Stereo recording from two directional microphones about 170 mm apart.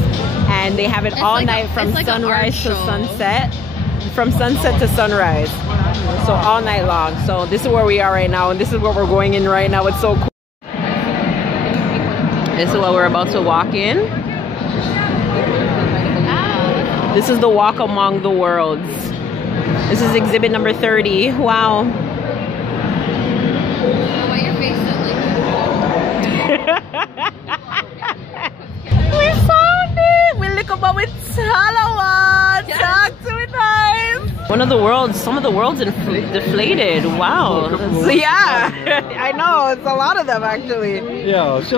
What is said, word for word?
and they have it it's all like night a, from like sunrise to sunset. From sunset to sunrise. So all night long. So this is where we are right now, and this is where we're going in right now. It's so cool. This is what we're about to walk in. This is the walk among the worlds. This is exhibit number thirty. Wow. Why your face is like we found it. We look about with Talawa. Yes. Talk to it nice. One of the worlds, some of the worlds deflated. Wow. So, yeah. I know. It's a lot of them actually. Yeah.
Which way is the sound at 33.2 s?
5° right (ahead or behind).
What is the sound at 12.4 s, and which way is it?
Speech, centre (ahead or behind).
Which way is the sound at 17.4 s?
Centre (ahead or behind).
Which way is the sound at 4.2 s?
Centre (ahead or behind).